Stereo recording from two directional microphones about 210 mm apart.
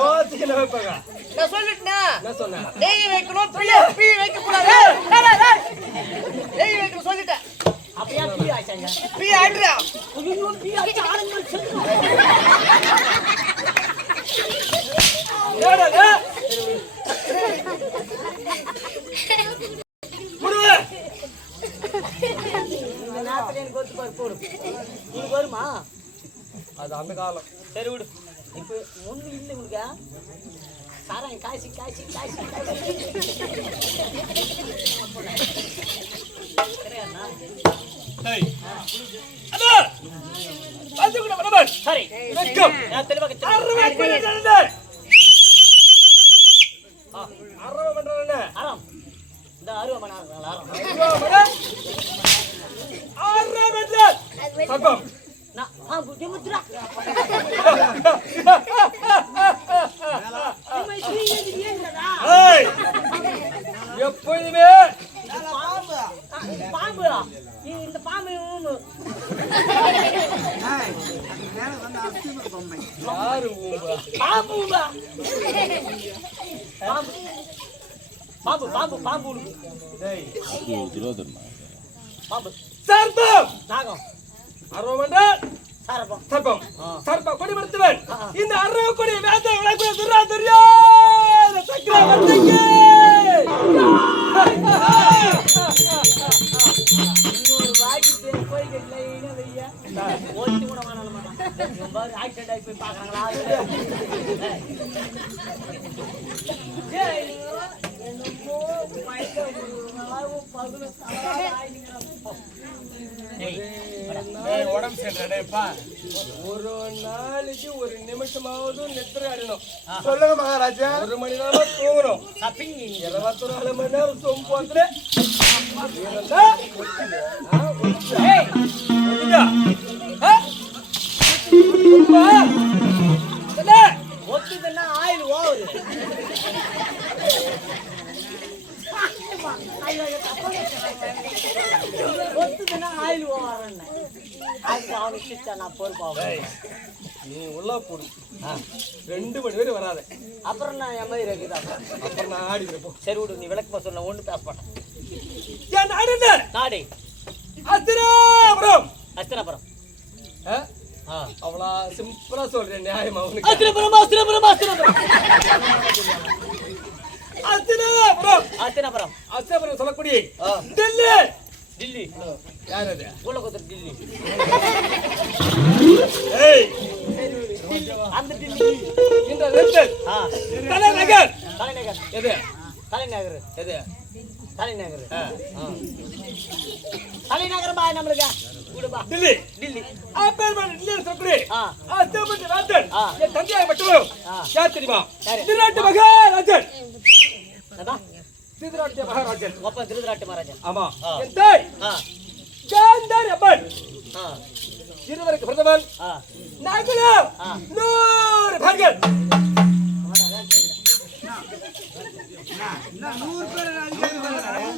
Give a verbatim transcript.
ஓத்துக்கு வைப்பாங்க. நான் சொல்லிட்டேனா? என்ன சொன்னா? நெய் வைக்கணும், பீ பீ வைக்க கூடாது. நெய் வைக்க சொல்லிட்டேன். அப்படியே பீ ஆச்சாங்க. பீ ஆடுறா. ஐயோ பீ ஆச்சு ஆனங்க சொல்லுங்க. ஏடா முருவே நாப்பேன் கோத்து பார் போடு. நீ வருமா? அது அந்த காலம். சரி விடு. இப்போ ஒண்ணு இல்ல உங்களுக்கு. சாராங்க காசி காசி காசி காசி. சரியாண்ணா? டேய். அண்ணா. பாத்துக்குடா பரபர். சரி. வெல்கம். நான் தெளிவா கேட்டேன். அரவே பண்ணிட்டேன்டா. ஆ, அரவே பண்றேனே. ஆரம். இந்த அருவா மணால ஆரம். அரவே பண்ற. சகம். நான் ஆ புடி முத்ரா. நீ ஸ்ரீ ஏங்கடா. ஏய். எப்போதுமே பாம்பு. பாம்பு. இந்த பாம்பு ஊமு. ஏய். மேல வந்து அர்த்தம் பொம்மை. யாரு ஊம்பா? பாம்பு ஊம்பா. பாம்பு. பாம்பு பாம்பு பாம்பு ஊம்பு. டேய். ஐயோ துரோதர்மா. பாம்பு. சர்ப்பம். நாகம். அரவமண்ட சர்ப்பம். சர்ப்பம். சர்ப்ப கொடி மருத்துவன். இந்த அரவ கொடி வேத விளக்கு துரா துரியா சக்கரவர்த்திக்கு. இன்னொரு வாட்டி பேர் போய் லைனா வையா. ஓட்டி கூட வானலமா. இவன் பாரு ஆக்சிடென்ட் ஆகி போய் பார்க்கறாங்களா? ஏய் நீங்க என்னமோ மைக்க நாவு பகுல சாராயிங்கற. ஏய் உடம்பு சரியில்லடேப்பா. ஒரு நாளைக்கு ஒரு நிமிஷமாவது நித்திரை அடணும். சொல்லுங்க மகாராஜா. ஒரு மணி நேரம் தூங்கணும். சப்பிங்க இருபத்தி நாலு மணி நேரம் சோம்புறதுல இருந்தா ஆ ஏய் வந்துடா. ஹ சும்மா என்ன ஒத்துதனா ஆயில் ஓவர். ஐயோ ஒத்துதனா ஆயில் ஓவர்னே. அது அவனுக்கு சிச்சா நான் பொறுப்பாவேன். நீ உள்ள போடு. ரெண்டு மணி வரை வராத. அப்புறம் நான் என் மாதிரி இருக்குதா? அப்புறம் நான் ஆடிக்கிறேன் போ. சரி விடு. நீ விளக்கு போ சொன்ன ஒண்ணு பேச மாட்டேன். ஏன் நாடு என்ன? நாடு அஸ்தினாபுரம். அஸ்தினாபுரம். ஆ ஆ அவ்வளோ சிம்பிளா சொல்றேன். நியாயமா உனக்கு? அஸ்தினாபுரம் அஸ்தினாபுரம் அஸ்தினாபுரம் அஸ்தினாபுரம் அஸ்தினாபுரம் அஸ்தினாபுரம் சொல்லக்கூடிய டெல்லி. டெல்லி யார் அது? கோலகோத்தர் டெல்லி. ஏய் அந்த டெல்லி இந்த லண்டன். ஆ தலைநகர். தலைநகர் எது? தலைநகர் எது? தலைநகர். ஆ ஆ தலைநகர் பாய் நம்மளுக்கு குடுபா. டெல்லி டெல்லி அப்பேர்மன் டெல்லி சொல்லக்கூடிய ஆ அஸ்தினாபுரம் ராஜன். ஆ என் தந்தையார் மட்டும் யார் தெரியுமா? திருநாட்டு மகாராஜன். அதா திருநாட்டு மகாராஜன். அப்ப திருநாட்டு மகாராஜன். ஆமா. என் தாய் ஆ காந்தாரி அப்பன். ஆ இருவருக்கு பிரதமன். ஆ நாகலம். ஆ நூறு பாகன். நான் நூறு பேர்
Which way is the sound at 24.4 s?
45° left (ahead or behind).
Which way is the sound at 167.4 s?
15° left (ahead or behind).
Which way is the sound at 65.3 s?
15° right (ahead or behind).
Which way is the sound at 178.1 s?
10° right (ahead or behind).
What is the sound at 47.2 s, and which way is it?
Cricket, 5° right (ahead or behind).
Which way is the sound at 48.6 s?
5° right (ahead or behind).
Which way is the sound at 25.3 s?
5° right (ahead or behind).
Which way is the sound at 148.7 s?
10° left (ahead or behind).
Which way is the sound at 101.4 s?
50° left (ahead or behind).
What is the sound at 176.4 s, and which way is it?
A man's voice, 10° left (ahead or behind).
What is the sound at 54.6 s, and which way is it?
Speech, 5° left (ahead or behind).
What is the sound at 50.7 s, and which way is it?
Speech, 45° left (ahead or behind).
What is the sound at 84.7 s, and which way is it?
Speech, 5° left (ahead or behind).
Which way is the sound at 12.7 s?
50° left (ahead or behind).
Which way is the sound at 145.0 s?
Centre (ahead or behind).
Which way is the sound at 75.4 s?
45° left (ahead or behind).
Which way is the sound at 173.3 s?
5° left (ahead or behind).